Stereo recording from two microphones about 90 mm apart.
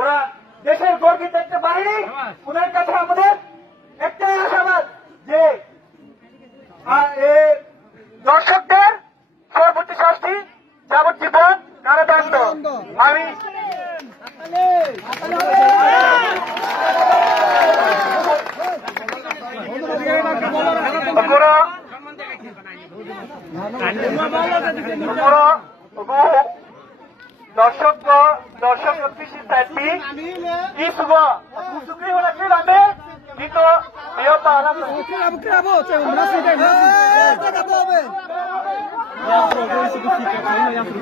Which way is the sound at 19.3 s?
20° right (ahead or behind).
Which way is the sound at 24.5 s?
30° right (ahead or behind).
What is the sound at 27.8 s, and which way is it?
A man's voice, 20° right (ahead or behind).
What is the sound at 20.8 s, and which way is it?
Chatter, 40° right (ahead or behind).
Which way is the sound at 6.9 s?
15° right (ahead or behind).